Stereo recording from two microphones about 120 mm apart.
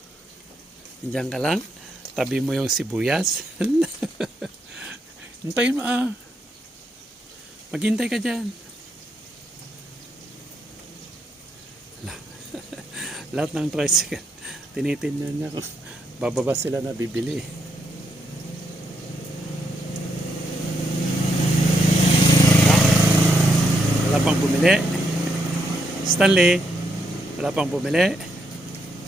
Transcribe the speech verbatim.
Diyan ka lang. Tabi mo yung sibuyas. Hintayin mo ah. Maghintay ka dyan. Lahat ng tricycle. Tinitingnan niya kung bababa sila na bibili. Wala pang bumili. Stanley, wala pang bumili.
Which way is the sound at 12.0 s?
Centre (ahead or behind).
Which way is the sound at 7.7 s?
5° right (ahead or behind).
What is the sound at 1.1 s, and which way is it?
Speech, 5° left (ahead or behind).